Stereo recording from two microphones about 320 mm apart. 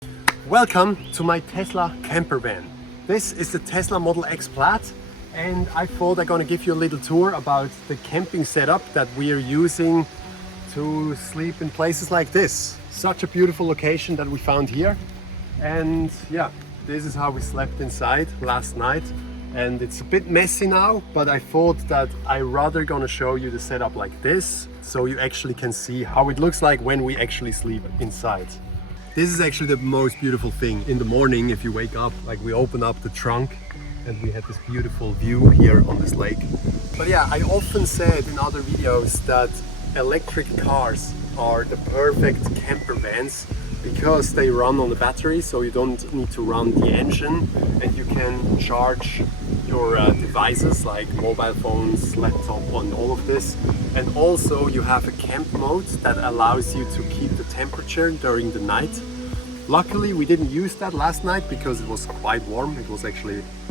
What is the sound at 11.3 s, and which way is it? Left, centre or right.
Speech, centre.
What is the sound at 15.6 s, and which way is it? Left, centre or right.
Speech, centre.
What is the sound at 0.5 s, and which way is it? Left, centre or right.
Speech, centre.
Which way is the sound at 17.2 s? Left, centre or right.
Centre.